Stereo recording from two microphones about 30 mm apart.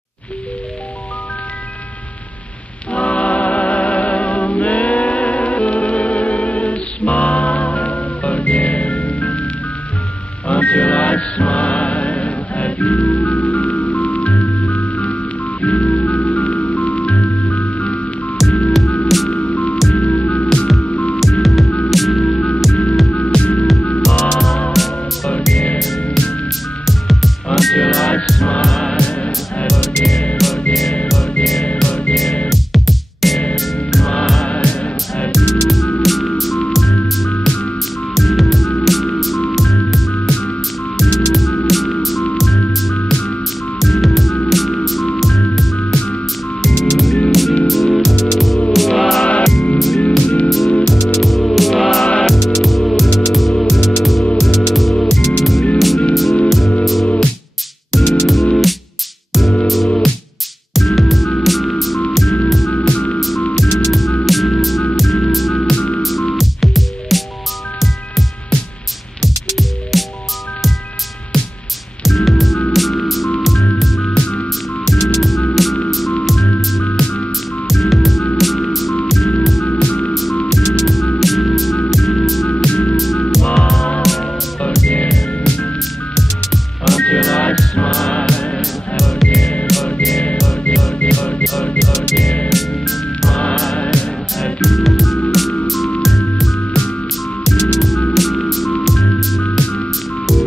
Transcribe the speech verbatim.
I'll never smile again until I smile at you. Until I smile again, again, again, again, smile at you. Until I smile again, again, again, again, again, smile at you.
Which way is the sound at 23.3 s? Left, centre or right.
Left.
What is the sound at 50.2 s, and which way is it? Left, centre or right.
Music, left.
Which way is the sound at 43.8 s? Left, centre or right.
Centre.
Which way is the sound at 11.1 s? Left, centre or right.
Left.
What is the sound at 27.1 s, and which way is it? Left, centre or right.
Music, centre.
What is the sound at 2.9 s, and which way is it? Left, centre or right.
Music, left.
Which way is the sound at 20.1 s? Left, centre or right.
Left.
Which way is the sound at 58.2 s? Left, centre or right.
Centre.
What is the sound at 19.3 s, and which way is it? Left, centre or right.
Music, left.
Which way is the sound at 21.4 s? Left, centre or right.
Centre.